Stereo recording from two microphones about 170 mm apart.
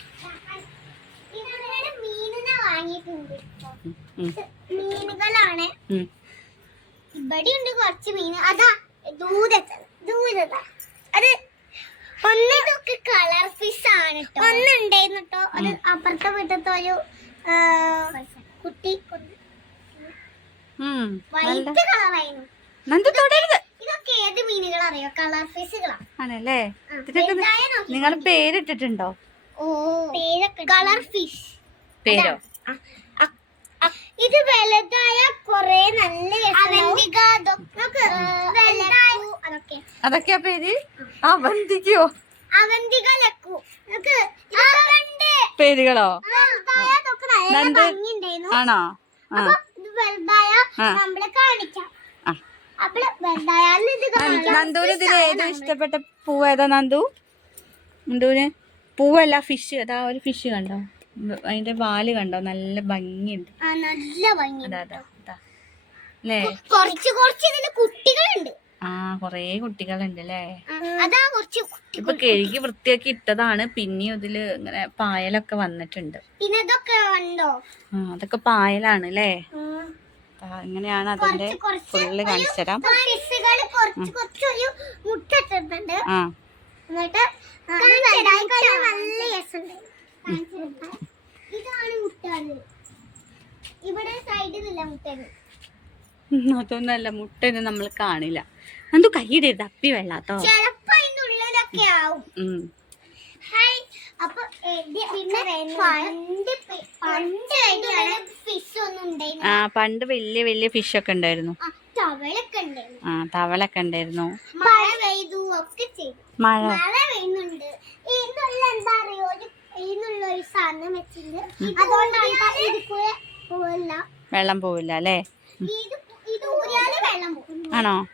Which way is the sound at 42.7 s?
90° right.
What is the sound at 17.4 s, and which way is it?
Child singing, 85° right.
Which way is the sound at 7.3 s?
80° right.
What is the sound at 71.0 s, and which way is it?
A child's voice, 35° right (ahead or behind).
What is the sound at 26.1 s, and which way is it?
A woman's voice, centre (ahead or behind).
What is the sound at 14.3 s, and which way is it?
A child's voice, 60° right (ahead or behind).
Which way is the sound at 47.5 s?
25° right (ahead or behind).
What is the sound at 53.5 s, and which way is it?
A child's voice, 30° right (ahead or behind).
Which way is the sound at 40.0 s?
25° right (ahead or behind).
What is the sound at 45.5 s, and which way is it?
Speech, 5° right (ahead or behind).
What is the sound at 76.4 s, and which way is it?
A child's voice, 85° right.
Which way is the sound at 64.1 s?
80° right.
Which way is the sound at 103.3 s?
60° right (ahead or behind).